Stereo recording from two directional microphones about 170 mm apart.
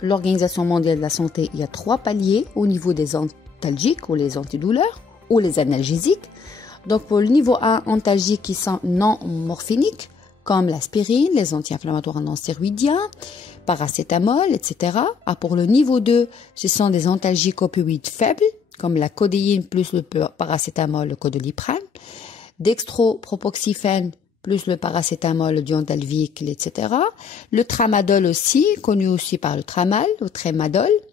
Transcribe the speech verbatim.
l'Organisation mondiale de la santé, il y a trois paliers au niveau des antalgiques ou les antidouleurs ou les analgésiques. Donc pour le niveau un, antalgiques qui sont non morphiniques, comme l'aspirine, les anti-inflammatoires non stéroïdiens, paracétamol, et cetera. Ah, pour le niveau deux, ce sont des antalgiques opioïdes faibles, comme la codéine plus le paracétamol, le codoliprane, dextropropoxyphène plus le paracétamol, le diantalvic, et cetera. Le tramadol aussi, connu aussi par le tramal, le tramadol,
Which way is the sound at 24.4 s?
25° left (ahead or behind).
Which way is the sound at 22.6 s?
30° left (ahead or behind).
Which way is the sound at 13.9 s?
45° left (ahead or behind).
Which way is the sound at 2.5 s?
15° left (ahead or behind).